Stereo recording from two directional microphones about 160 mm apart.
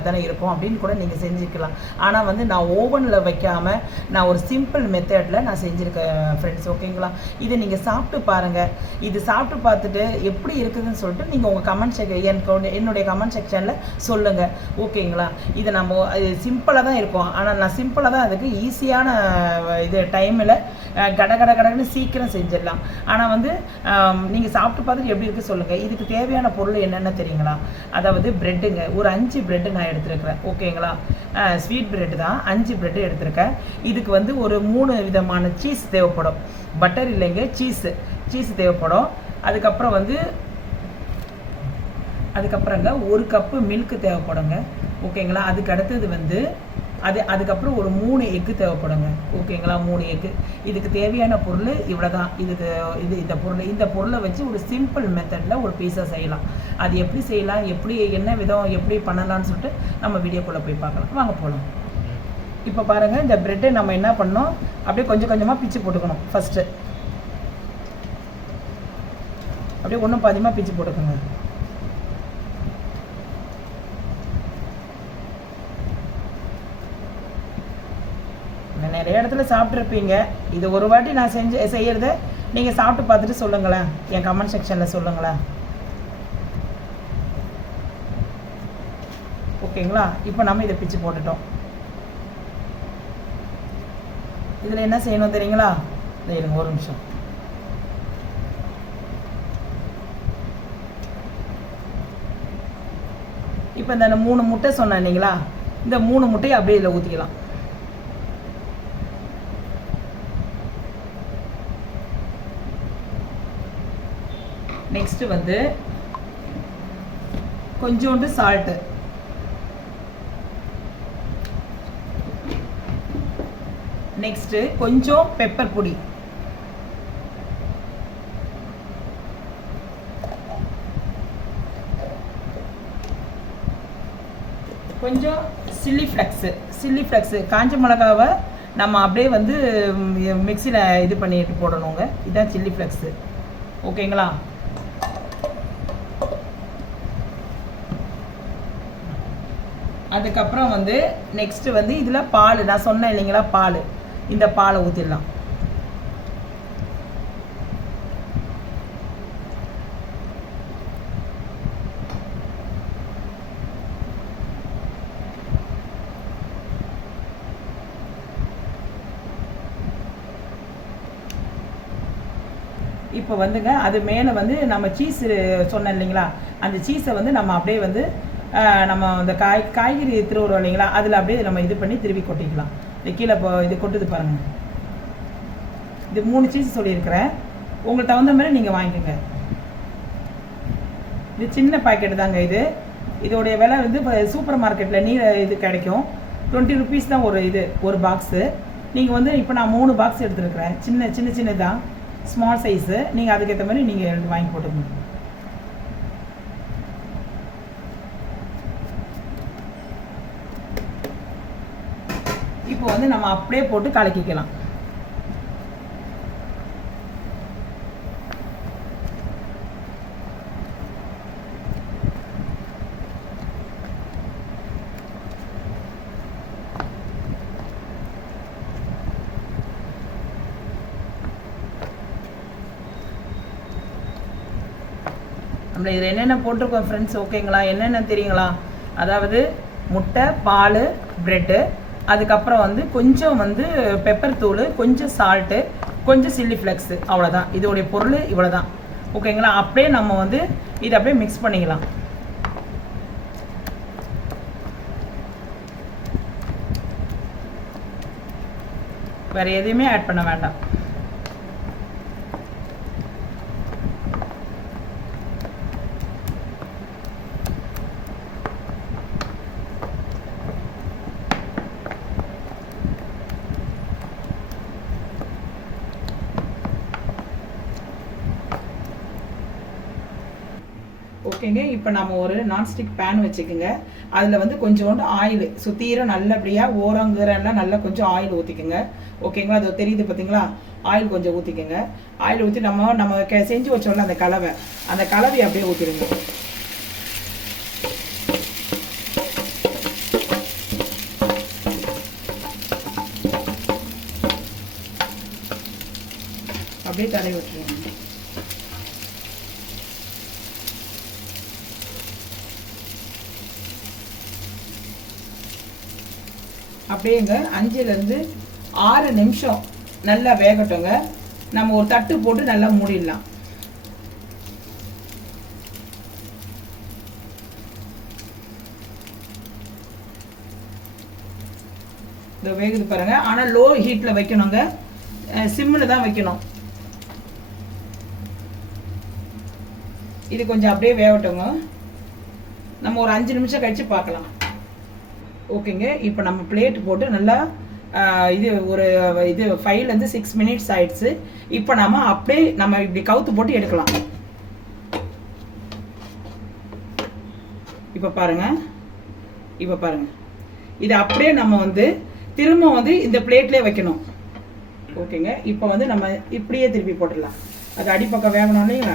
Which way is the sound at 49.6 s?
10° right (ahead or behind).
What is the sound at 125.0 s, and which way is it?
A woman's voice, 25° right (ahead or behind).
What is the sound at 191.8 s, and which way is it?
A woman's voice, 10° right (ahead or behind).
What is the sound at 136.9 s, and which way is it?
A woman's voice, 15° right (ahead or behind).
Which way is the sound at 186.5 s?
15° right (ahead or behind).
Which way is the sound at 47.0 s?
15° right (ahead or behind).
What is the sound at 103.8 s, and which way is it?
A woman's voice, 20° right (ahead or behind).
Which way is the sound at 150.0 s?
30° right (ahead or behind).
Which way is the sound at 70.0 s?
20° right (ahead or behind).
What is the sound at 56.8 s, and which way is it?
Speech, 15° right (ahead or behind).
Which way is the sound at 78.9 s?
20° right (ahead or behind).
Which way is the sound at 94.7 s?
20° right (ahead or behind).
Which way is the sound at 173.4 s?
10° right (ahead or behind).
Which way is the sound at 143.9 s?
Centre (ahead or behind).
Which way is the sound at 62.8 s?
20° right (ahead or behind).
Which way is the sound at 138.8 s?
10° right (ahead or behind).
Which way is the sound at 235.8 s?
10° right (ahead or behind).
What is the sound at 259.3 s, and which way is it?
Speech, 10° right (ahead or behind).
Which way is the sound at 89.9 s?
20° right (ahead or behind).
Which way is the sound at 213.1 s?
15° right (ahead or behind).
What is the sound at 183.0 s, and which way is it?
A woman's voice, 10° right (ahead or behind).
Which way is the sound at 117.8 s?
20° right (ahead or behind).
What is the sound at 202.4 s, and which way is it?
A woman's voice, 15° right (ahead or behind).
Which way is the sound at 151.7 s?
20° right (ahead or behind).